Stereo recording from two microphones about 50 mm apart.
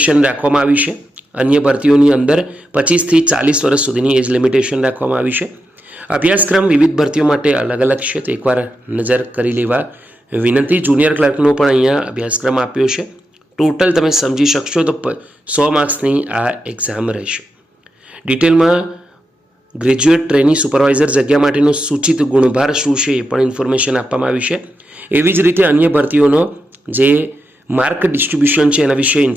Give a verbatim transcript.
રાખવામાં આવી છે। અન્ય ભરતીઓની અંદર પચીસથી ચાલીસ વર્ષ સુધીની એજ લિમિટેશન રાખવામાં આવી છે। અભ્યાસક્રમ વિવિધ ભરતીઓ માટે અલગ અલગ છે, તો એકવાર નજર કરી લેવા વિનંતી। જુનિયર ક્લર્કનો પણ અહીંયા અભ્યાસક્રમ આપ્યો છે। ટોટલ તમે સમજી શકશો તો સો માર્ક્સની આ એક્ઝામ રહેશે। ડિટેલમાં ગ્રેજ્યુએટ ટ્રેની સુપરવાઇઝર જગ્યા માટેનો સૂચિત ગુણભાર શું છે એ પણ ઇન્ફોર્મેશન આપવામાં આવી છે। એવી જ રીતે અન્ય ભરતીઓનો જે માર્ક ડિસ્ટ્રીબ્યુશન છે એના વિશે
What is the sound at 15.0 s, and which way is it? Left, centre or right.
Speech, right.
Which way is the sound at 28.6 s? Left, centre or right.
Centre.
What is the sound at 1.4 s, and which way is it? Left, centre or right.
Speech, right.